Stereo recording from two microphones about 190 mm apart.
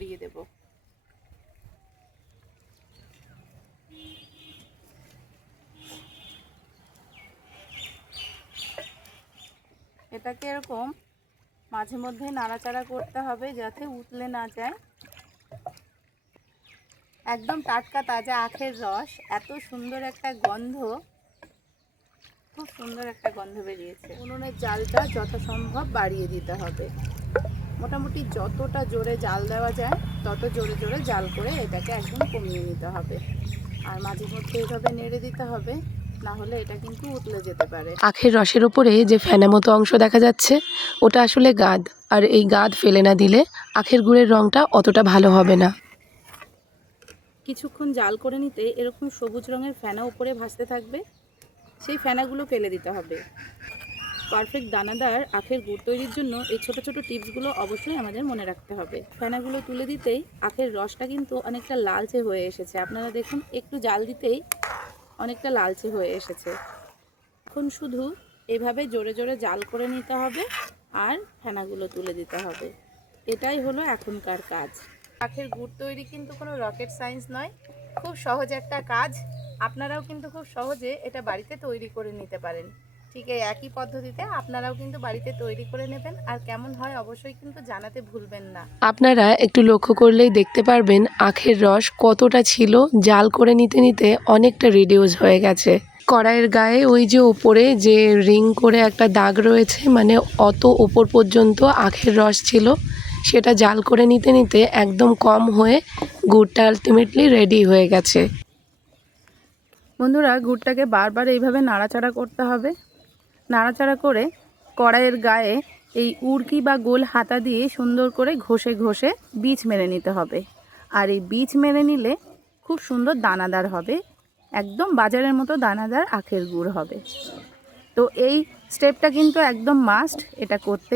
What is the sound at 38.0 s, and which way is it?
Speech, 5° left (ahead or behind).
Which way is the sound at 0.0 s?
5° left (ahead or behind).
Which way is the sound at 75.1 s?
10° left (ahead or behind).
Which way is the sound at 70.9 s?
30° left (ahead or behind).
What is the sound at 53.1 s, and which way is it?
Speech, 50° left (ahead or behind).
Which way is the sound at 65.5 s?
30° left (ahead or behind).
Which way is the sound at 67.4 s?
30° left (ahead or behind).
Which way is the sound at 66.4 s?
10° left (ahead or behind).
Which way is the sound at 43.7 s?
Centre (ahead or behind).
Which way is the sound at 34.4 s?
Centre (ahead or behind).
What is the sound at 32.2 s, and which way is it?
Speech, centre (ahead or behind).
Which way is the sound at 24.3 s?
20° left (ahead or behind).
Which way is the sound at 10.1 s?
10° left (ahead or behind).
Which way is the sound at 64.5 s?
15° left (ahead or behind).